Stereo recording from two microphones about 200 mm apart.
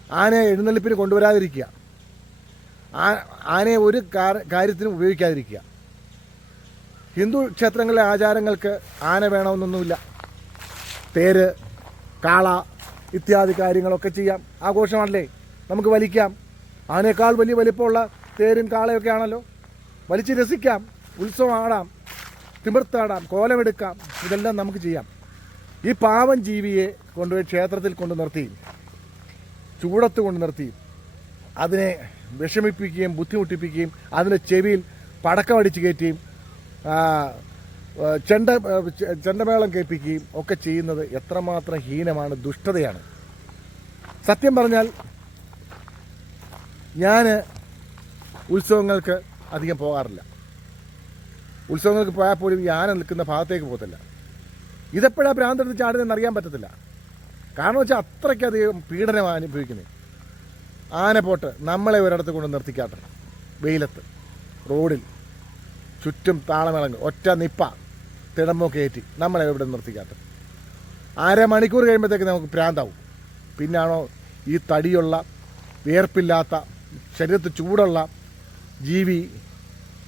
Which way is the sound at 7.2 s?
5° right (ahead or behind).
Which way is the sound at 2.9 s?
5° right (ahead or behind).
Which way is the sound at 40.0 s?
10° right (ahead or behind).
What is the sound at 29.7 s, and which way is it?
A man's voice, 5° right (ahead or behind).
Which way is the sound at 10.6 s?
Centre (ahead or behind).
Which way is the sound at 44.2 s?
10° right (ahead or behind).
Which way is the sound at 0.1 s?
5° right (ahead or behind).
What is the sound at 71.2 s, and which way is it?
A man's voice, 5° right (ahead or behind).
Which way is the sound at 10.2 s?
10° left (ahead or behind).